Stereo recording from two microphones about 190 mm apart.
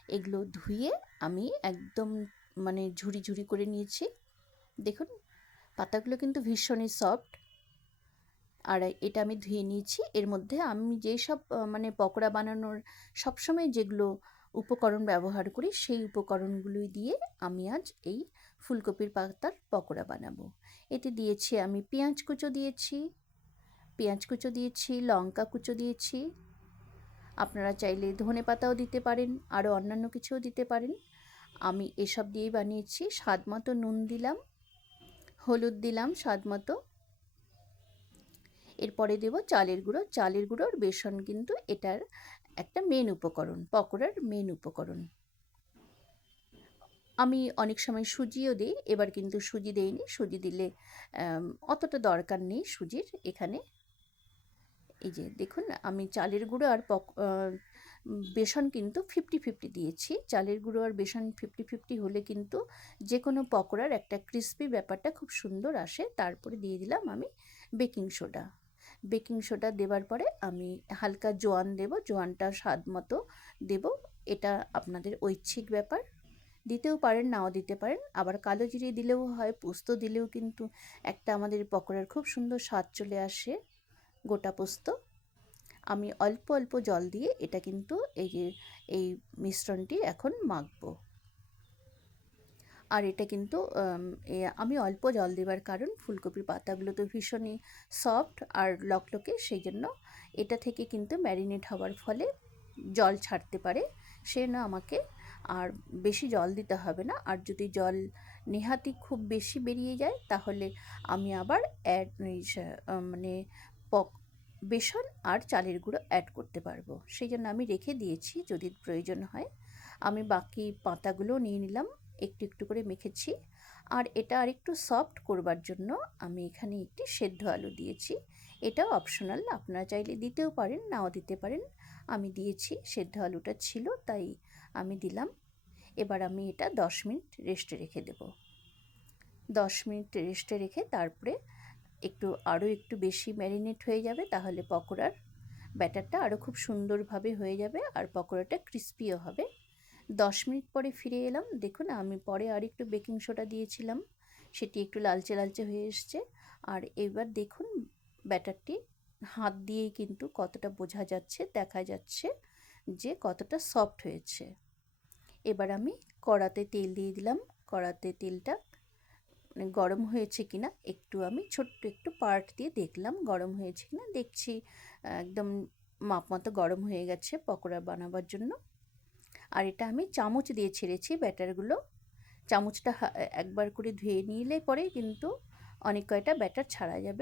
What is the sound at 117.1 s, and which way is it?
Speech, 15° left (ahead or behind).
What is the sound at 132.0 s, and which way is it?
A woman's voice, 20° left (ahead or behind).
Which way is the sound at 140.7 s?
Centre (ahead or behind).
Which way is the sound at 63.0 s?
15° left (ahead or behind).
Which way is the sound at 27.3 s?
15° left (ahead or behind).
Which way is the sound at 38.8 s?
15° left (ahead or behind).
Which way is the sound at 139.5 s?
15° left (ahead or behind).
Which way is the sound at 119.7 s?
Centre (ahead or behind).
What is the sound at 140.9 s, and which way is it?
Speech, 15° left (ahead or behind).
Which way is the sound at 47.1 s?
20° left (ahead or behind).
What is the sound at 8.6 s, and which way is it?
Speech, 20° left (ahead or behind).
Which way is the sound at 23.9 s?
15° left (ahead or behind).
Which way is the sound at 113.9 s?
15° left (ahead or behind).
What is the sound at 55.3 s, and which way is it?
Speech, 15° left (ahead or behind).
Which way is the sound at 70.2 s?
15° left (ahead or behind).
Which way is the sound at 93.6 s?
15° left (ahead or behind).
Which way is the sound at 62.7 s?
Centre (ahead or behind).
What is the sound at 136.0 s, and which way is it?
Speech, 10° left (ahead or behind).